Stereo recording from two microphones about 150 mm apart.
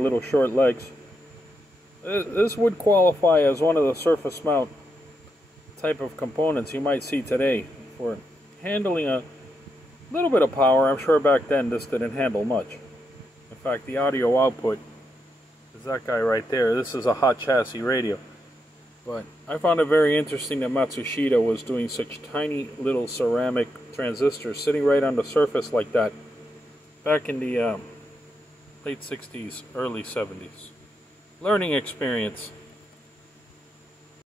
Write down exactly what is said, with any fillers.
Little short legs. This would qualify as one of the surface mount type of components you might see today for handling a little bit of power. I'm sure back then this didn't handle much. In fact, the audio output is that guy right there. This is a hot chassis radio. But I found it very interesting that Matsushita was doing such tiny little ceramic transistors sitting right on the surface like that back in the um, late sixties, early seventies. Learning experience.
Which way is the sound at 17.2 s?
25° left (ahead or behind).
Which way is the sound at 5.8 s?
10° left (ahead or behind).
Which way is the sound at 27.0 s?
10° left (ahead or behind).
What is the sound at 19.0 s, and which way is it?
Speech, 10° left (ahead or behind).